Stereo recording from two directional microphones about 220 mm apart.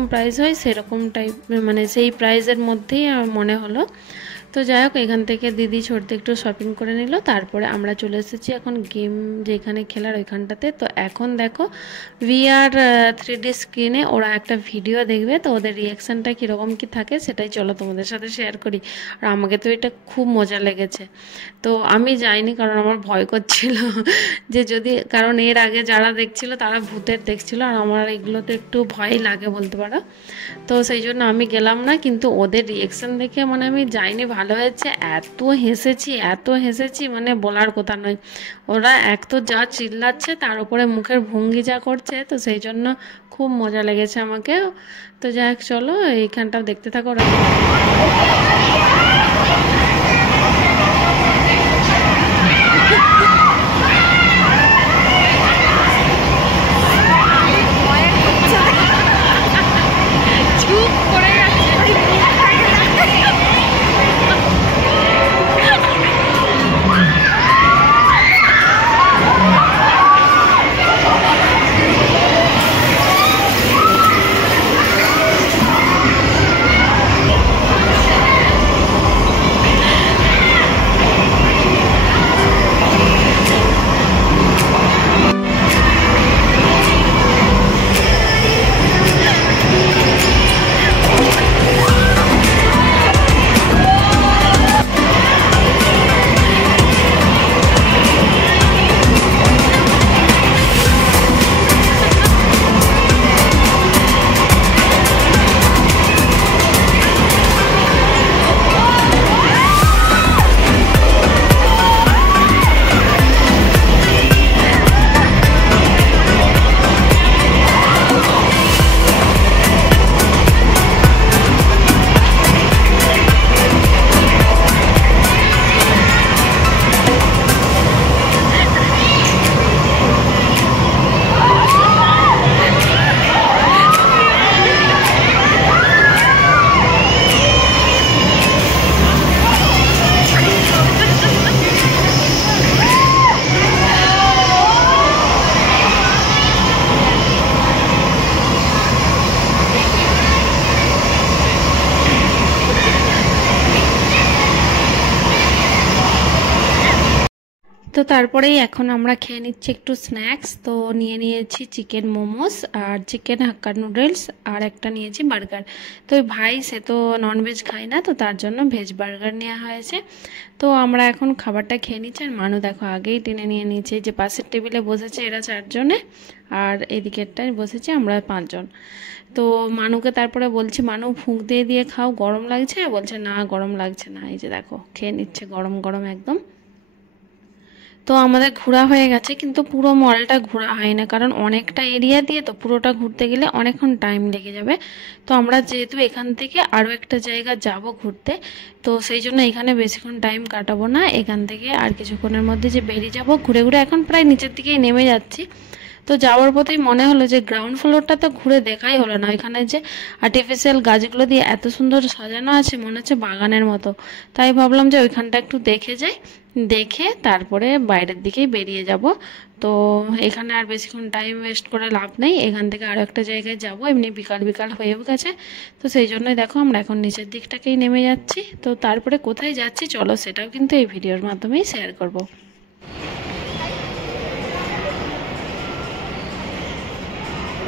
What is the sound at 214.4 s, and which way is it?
A woman's voice, 50° right (ahead or behind).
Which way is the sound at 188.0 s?
45° right (ahead or behind).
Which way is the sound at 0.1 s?
65° right (ahead or behind).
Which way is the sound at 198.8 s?
45° right (ahead or behind).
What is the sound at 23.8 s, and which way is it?
Speech, 65° right (ahead or behind).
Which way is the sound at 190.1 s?
50° right (ahead or behind).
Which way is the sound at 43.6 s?
50° right (ahead or behind).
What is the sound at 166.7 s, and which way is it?
A woman's voice, 45° right (ahead or behind).